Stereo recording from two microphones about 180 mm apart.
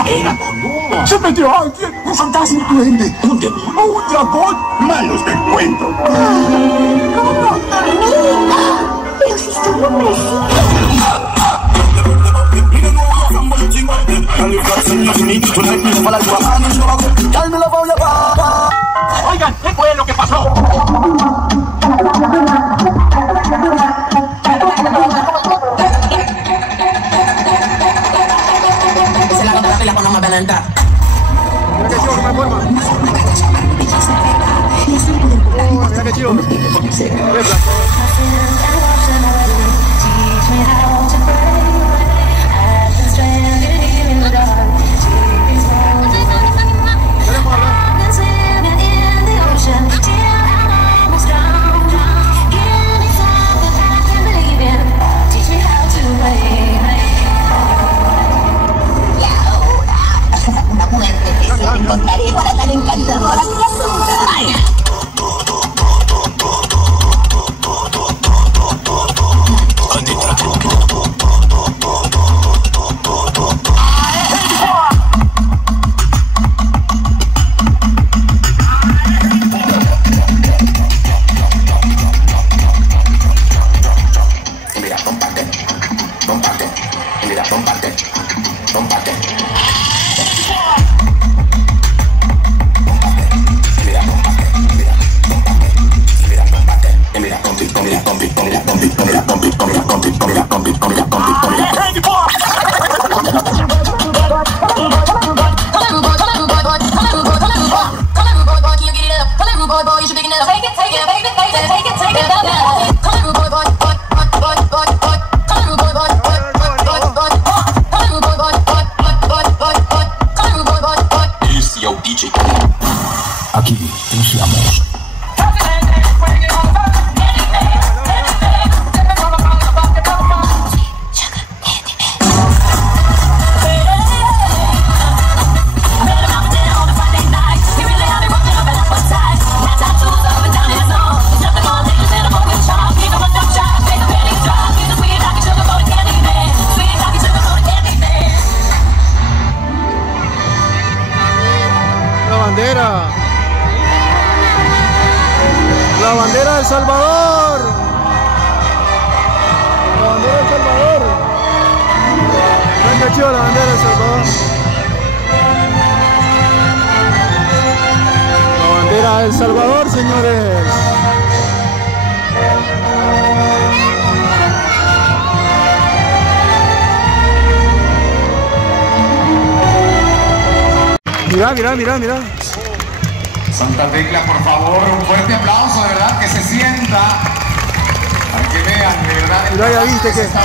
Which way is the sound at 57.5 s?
70° left (ahead or behind).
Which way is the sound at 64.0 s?
10° left (ahead or behind).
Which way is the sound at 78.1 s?
45° left (ahead or behind).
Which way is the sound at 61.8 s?
50° left (ahead or behind).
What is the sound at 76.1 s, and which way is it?
Music, 25° left (ahead or behind).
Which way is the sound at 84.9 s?
65° left (ahead or behind).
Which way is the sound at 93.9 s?
70° left (ahead or behind).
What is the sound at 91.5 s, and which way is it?
Music, 65° left (ahead or behind).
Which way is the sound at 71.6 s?
10° left (ahead or behind).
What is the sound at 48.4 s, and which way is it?
Music, 65° left (ahead or behind).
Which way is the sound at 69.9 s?
10° left (ahead or behind).